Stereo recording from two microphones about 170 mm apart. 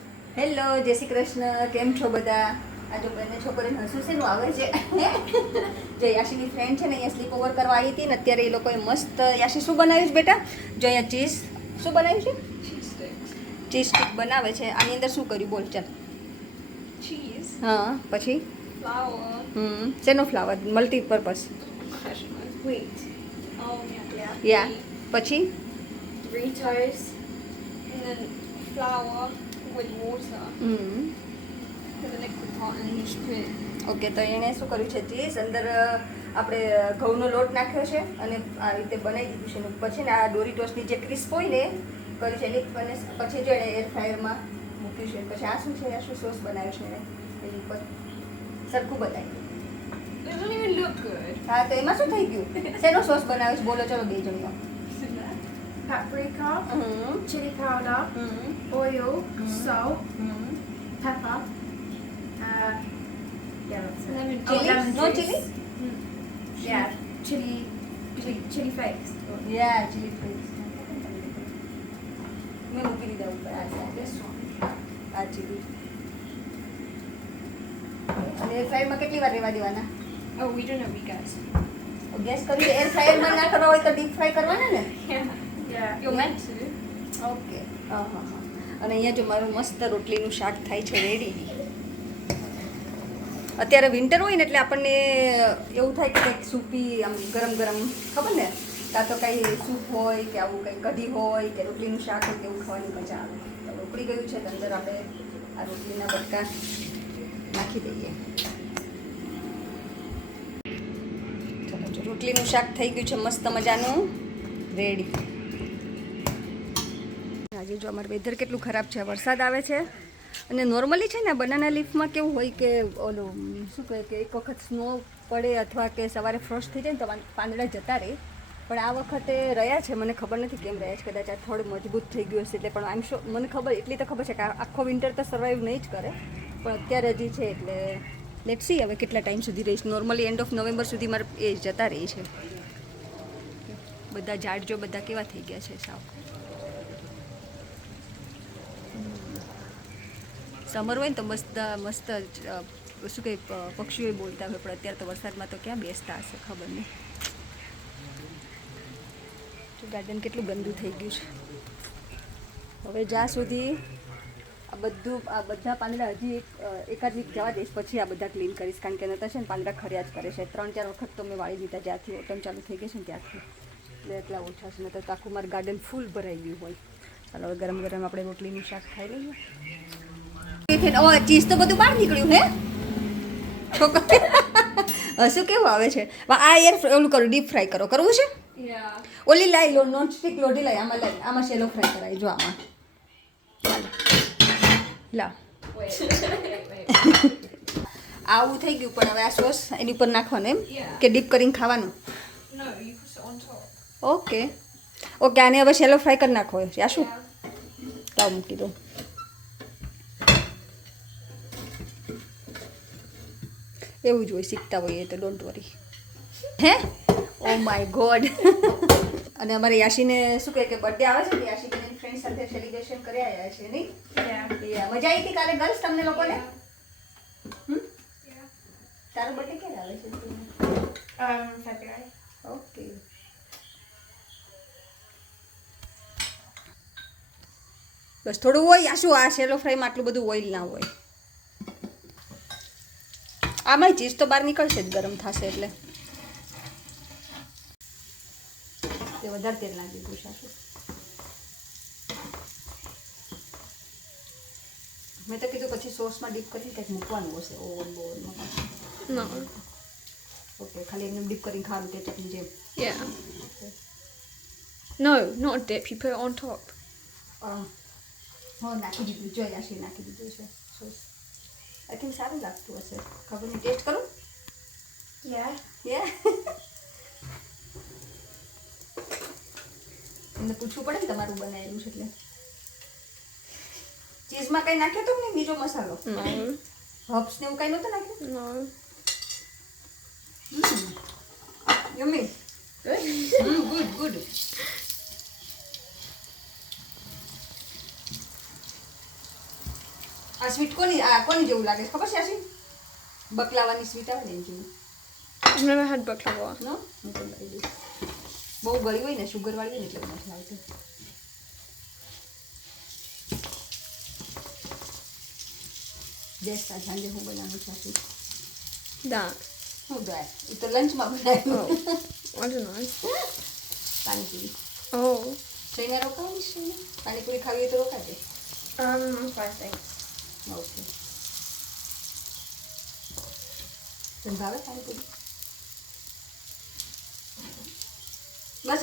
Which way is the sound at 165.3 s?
15° right (ahead or behind).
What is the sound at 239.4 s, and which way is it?
Speech, centre (ahead or behind).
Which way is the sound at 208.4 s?
10° right (ahead or behind).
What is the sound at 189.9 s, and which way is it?
Speech, 25° left (ahead or behind).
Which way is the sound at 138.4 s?
45° right (ahead or behind).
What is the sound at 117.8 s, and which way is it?
Speech, 5° right (ahead or behind).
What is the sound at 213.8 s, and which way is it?
Speech, 15° right (ahead or behind).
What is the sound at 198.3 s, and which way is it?
Speech, centre (ahead or behind).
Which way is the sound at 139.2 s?
25° right (ahead or behind).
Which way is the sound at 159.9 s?
Centre (ahead or behind).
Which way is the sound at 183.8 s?
Centre (ahead or behind).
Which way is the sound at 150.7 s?
Centre (ahead or behind).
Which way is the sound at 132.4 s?
10° right (ahead or behind).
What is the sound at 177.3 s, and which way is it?
Speech, centre (ahead or behind).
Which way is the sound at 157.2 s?
5° left (ahead or behind).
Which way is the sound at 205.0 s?
5° left (ahead or behind).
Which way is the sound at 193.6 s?
15° left (ahead or behind).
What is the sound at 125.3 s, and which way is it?
A woman's voice, 15° right (ahead or behind).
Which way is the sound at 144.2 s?
5° left (ahead or behind).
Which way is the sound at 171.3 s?
10° right (ahead or behind).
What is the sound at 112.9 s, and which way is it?
Speech, 5° right (ahead or behind).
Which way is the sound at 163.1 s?
25° right (ahead or behind).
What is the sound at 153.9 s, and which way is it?
Speech, 10° left (ahead or behind).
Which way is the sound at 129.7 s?
15° right (ahead or behind).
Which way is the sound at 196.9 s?
Centre (ahead or behind).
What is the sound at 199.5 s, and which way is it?
Speech, 5° left (ahead or behind).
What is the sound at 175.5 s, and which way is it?
A woman's voice, 10° right (ahead or behind).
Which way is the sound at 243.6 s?
5° left (ahead or behind).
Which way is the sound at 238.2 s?
15° left (ahead or behind).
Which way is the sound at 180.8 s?
5° right (ahead or behind).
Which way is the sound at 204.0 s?
5° right (ahead or behind).